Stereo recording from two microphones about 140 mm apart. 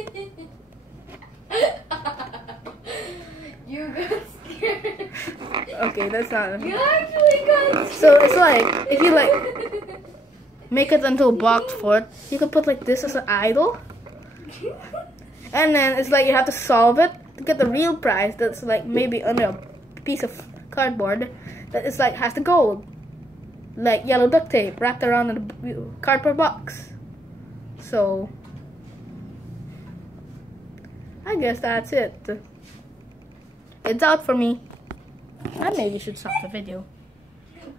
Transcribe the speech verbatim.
You got scared. Okay, that's not. You actually got scared. So it's like if you like make it into a box fort, you can put like this as an idol, and then it's like you have to solve it to get the real prize. That's like maybe under a piece of cardboard that is like has the gold, like yellow duct tape wrapped around in the cardboard box. So I guess that's it. It's out for me. I maybe should stop the video.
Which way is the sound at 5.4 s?
35° right (ahead or behind).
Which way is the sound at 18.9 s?
20° left (ahead or behind).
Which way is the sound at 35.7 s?
25° right (ahead or behind).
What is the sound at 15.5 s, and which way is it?
A woman's voice, 20° left (ahead or behind).